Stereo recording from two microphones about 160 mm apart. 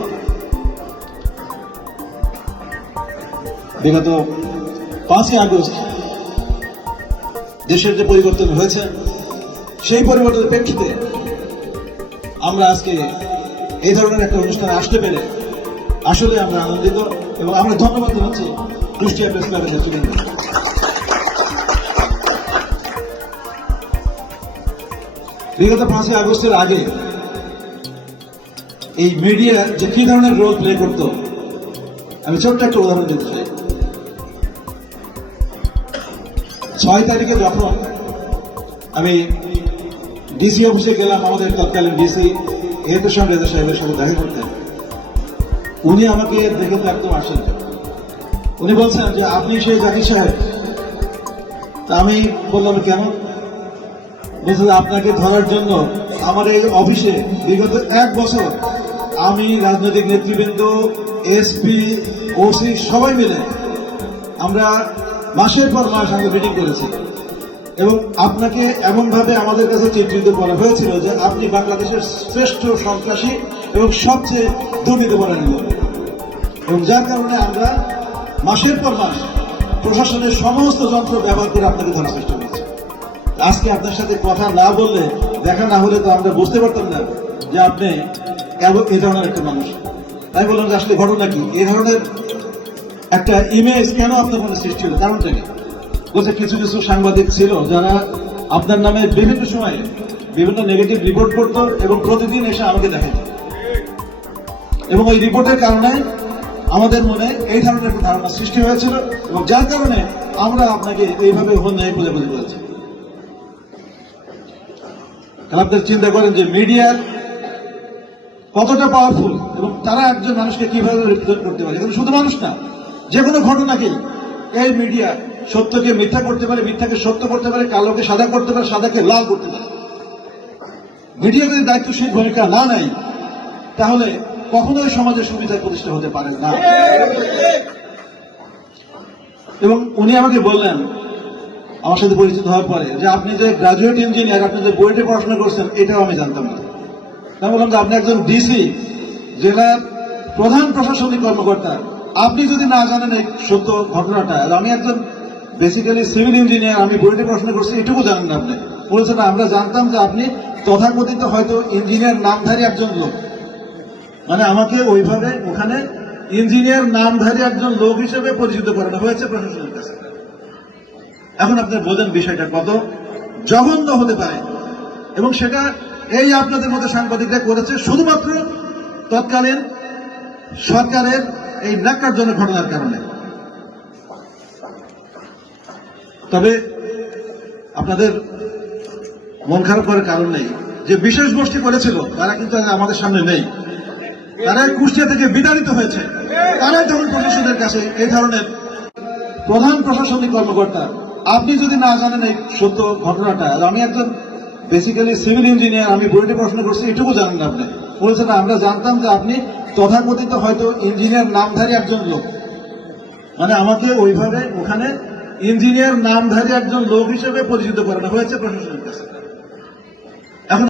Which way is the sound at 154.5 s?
30° right (ahead or behind).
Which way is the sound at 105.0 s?
30° right (ahead or behind).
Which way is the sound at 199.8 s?
30° right (ahead or behind).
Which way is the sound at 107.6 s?
30° right (ahead or behind).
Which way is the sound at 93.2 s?
45° right (ahead or behind).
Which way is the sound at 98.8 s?
30° right (ahead or behind).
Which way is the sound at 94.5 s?
30° right (ahead or behind).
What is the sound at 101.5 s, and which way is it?
Speech, 35° right (ahead or behind).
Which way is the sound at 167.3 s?
25° right (ahead or behind).